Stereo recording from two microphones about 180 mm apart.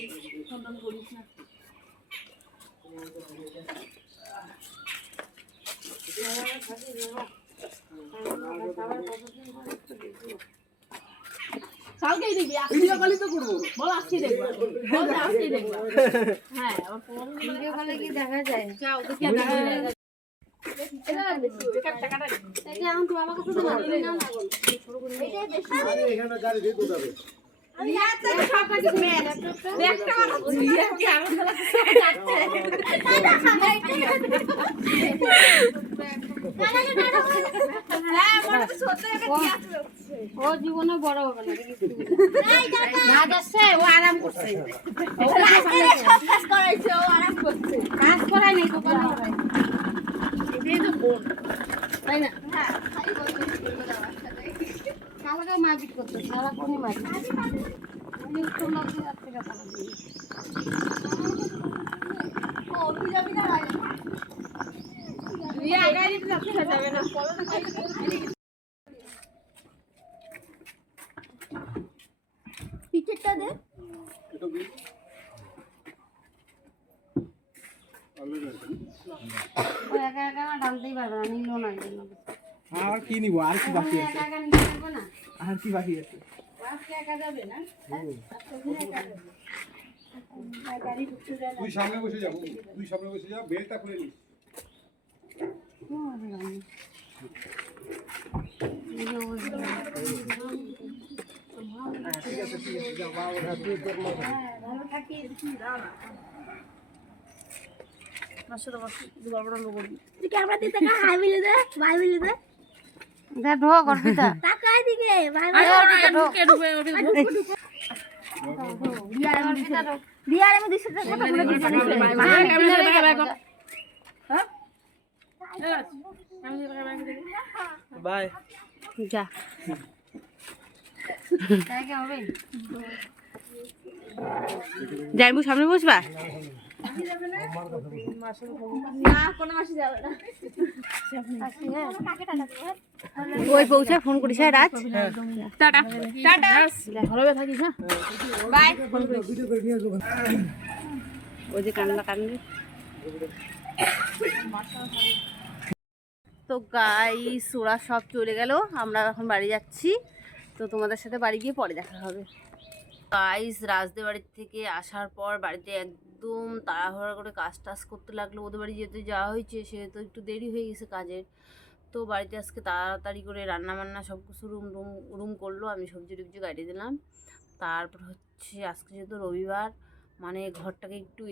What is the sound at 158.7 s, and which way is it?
A woman's voice, 5° right (ahead or behind).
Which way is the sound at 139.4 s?
30° right (ahead or behind).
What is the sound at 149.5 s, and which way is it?
Speech, 65° right (ahead or behind).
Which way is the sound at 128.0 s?
5° left (ahead or behind).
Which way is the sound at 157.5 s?
5° right (ahead or behind).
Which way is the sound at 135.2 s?
Centre (ahead or behind).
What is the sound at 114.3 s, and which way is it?
A woman's voice, 55° right (ahead or behind).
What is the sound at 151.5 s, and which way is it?
A woman's voice, 5° left (ahead or behind).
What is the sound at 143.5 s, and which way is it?
Speech, 15° left (ahead or behind).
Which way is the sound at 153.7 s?
5° left (ahead or behind).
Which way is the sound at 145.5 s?
70° right (ahead or behind).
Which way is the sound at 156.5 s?
5° left (ahead or behind).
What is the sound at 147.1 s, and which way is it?
Speech, 40° left (ahead or behind).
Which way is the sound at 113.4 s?
5° right (ahead or behind).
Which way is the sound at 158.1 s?
5° left (ahead or behind).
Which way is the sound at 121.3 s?
55° right (ahead or behind).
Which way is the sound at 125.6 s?
60° right (ahead or behind).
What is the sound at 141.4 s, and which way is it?
Speech, 20° left (ahead or behind).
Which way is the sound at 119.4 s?
15° left (ahead or behind).